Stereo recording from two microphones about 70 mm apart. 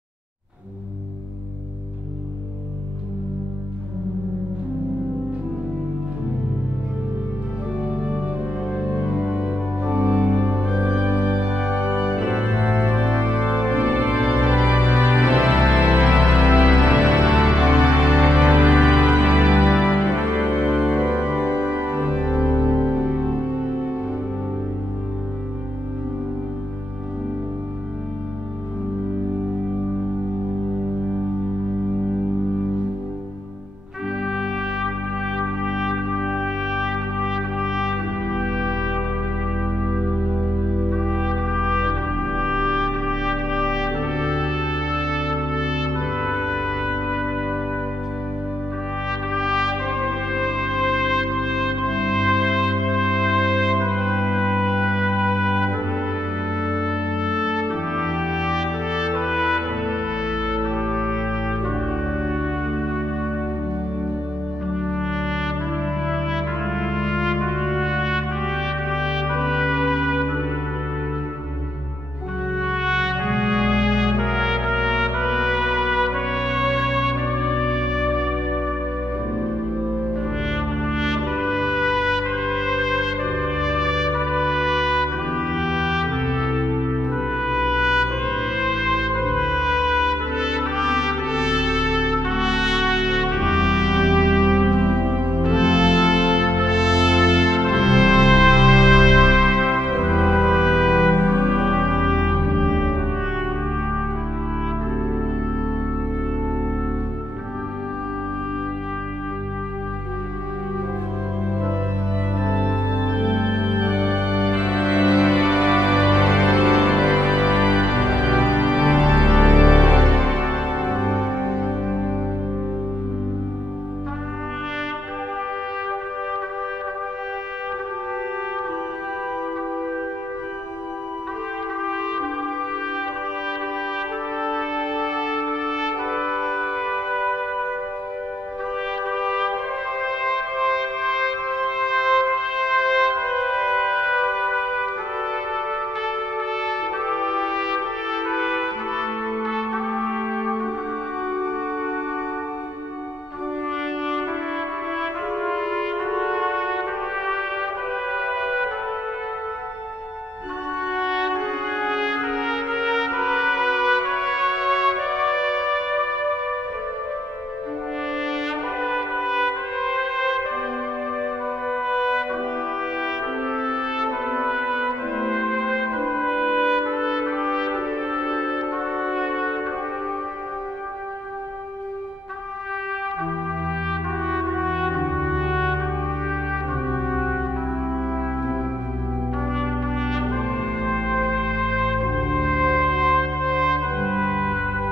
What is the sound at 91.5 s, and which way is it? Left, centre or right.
Trumpet, centre.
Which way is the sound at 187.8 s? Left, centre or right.
Centre.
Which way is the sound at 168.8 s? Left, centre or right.
Centre.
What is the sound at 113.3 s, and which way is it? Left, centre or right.
Organ, centre.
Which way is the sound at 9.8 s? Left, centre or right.
Right.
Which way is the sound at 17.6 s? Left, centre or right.
Centre.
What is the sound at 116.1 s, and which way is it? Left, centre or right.
Music, centre.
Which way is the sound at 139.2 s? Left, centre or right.
Centre.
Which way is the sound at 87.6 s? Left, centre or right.
Centre.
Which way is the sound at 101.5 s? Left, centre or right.
Centre.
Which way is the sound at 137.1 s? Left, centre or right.
Centre.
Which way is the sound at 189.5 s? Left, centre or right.
Centre.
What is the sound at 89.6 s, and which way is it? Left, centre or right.
Trumpet, centre.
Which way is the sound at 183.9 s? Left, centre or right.
Centre.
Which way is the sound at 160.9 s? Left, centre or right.
Centre.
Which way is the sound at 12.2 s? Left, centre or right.
Centre.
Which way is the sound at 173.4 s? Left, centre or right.
Centre.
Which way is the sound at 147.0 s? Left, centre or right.
Centre.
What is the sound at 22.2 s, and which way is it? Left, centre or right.
Music, centre.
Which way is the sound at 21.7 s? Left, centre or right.
Right.